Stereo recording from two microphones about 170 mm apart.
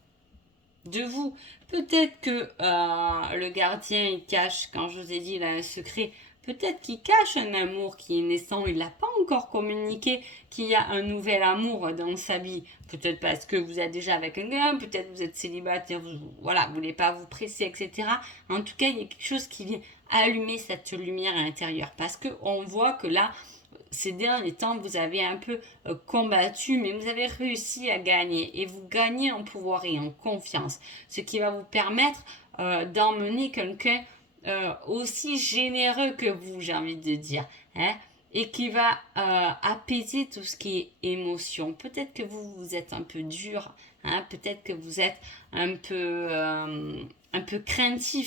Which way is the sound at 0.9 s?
40° right (ahead or behind).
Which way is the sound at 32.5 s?
45° right (ahead or behind).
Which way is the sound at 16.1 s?
40° right (ahead or behind).